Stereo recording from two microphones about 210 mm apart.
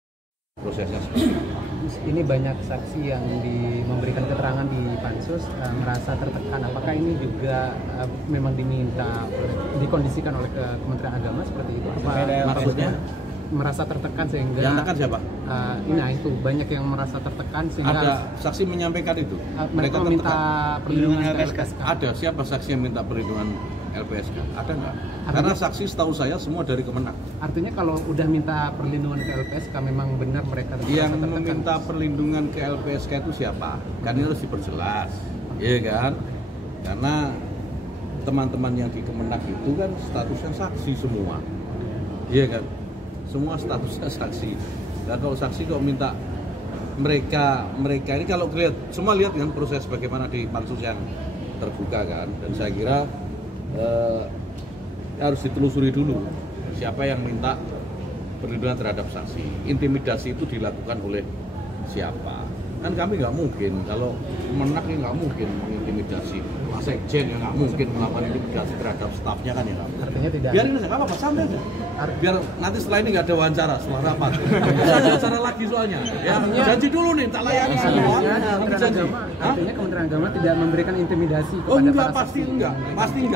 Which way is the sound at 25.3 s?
20° right (ahead or behind).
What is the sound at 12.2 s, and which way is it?
A man's voice, 10° right (ahead or behind).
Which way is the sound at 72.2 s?
15° right (ahead or behind).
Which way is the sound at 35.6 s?
10° right (ahead or behind).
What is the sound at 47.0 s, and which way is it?
A man's voice, 15° right (ahead or behind).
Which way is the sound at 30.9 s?
15° right (ahead or behind).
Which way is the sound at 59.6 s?
55° right (ahead or behind).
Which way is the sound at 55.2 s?
15° right (ahead or behind).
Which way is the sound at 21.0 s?
5° right (ahead or behind).